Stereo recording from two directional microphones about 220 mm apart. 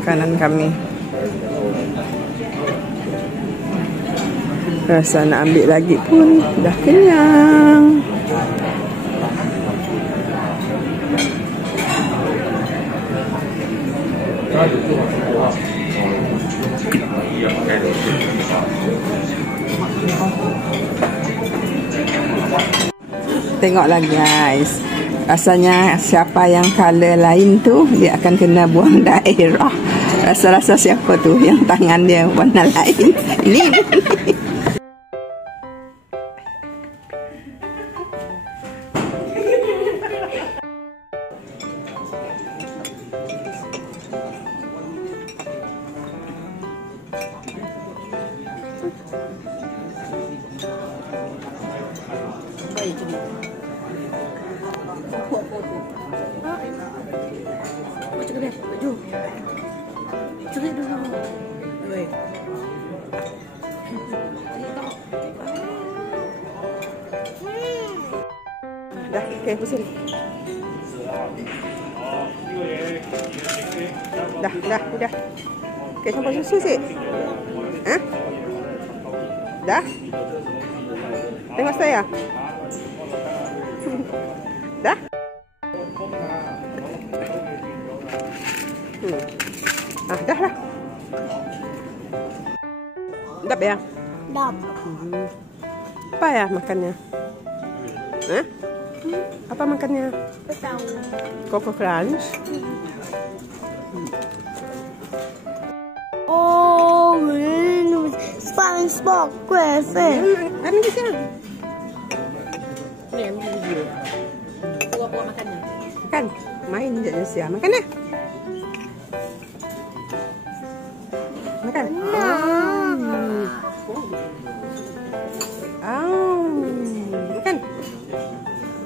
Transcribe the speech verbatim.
Kanan kami. Rasa nak ambil lagi pun dah kenyang. Tengoklah guys, rasanya siapa yang color lain tu dia akan kena buang daerah. Rasa-rasa siapa tu yang tangan dia warna lain. Ini dah, okey, pusing. Dah, dah, dah. Okey, campur susu sikit. Ha? Dah? Tengok saya. Dah? Hmm. Ah, dah lah. Dap ya? Dap. Hmm. Apa ya makannya? Eh? Apa makannya? Tak tahu. Coco Crunch. Hmm. Oh, SpongeBob SquarePants. Kami di sini. Ni ambil video. Buat-buat makannya. Makan. Main je Sia. Makan dah. Makan. Hmm. Ah. Makan.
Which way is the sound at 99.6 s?
5° right (ahead or behind).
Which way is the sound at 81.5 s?
5° right (ahead or behind).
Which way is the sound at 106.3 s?
25° right (ahead or behind).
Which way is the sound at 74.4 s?
5° right (ahead or behind).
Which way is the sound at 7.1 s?
5° right (ahead or behind).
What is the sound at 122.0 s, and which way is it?
Cat, 5° right (ahead or behind).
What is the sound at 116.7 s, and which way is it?
Speech, centre (ahead or behind).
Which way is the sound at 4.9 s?
10° right (ahead or behind).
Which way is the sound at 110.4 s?
Centre (ahead or behind).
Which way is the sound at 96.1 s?
Centre (ahead or behind).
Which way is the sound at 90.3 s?
5° right (ahead or behind).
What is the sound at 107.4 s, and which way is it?
Music, 5° right (ahead or behind).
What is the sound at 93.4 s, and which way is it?
Speech, centre (ahead or behind).